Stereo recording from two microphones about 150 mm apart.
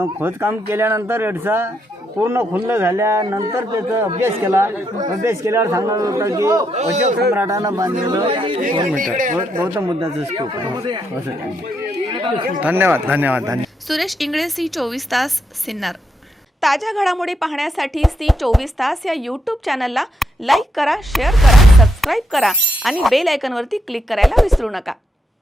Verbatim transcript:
खोदकाम केल्यानंतर एडसा पूर्ण खुल्लं झाल्यानंतर त्याचा अभ्यास केला. अभ्यास केल्यावर सांगत होतं की अशोक सम्राटानं बांधलेलं गौतम बुद्धाचं स्तूप असं. धन्यवाद धन्यवाद धन्यवाद. सुरेश इंगळे, सी चोवीस तास, सिन्नर. ताज्या घडामोडी पाहण्यासाठी सी चोवीस तास या यूट्यूब चॅनलला लाईक करा, शेअर करा, सबस्क्राईब करा आणि बेल आयकॉनवरती क्लिक करायला विसरू नका.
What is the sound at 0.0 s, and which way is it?
A man's voice, 15° right (ahead or behind).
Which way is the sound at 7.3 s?
20° right (ahead or behind).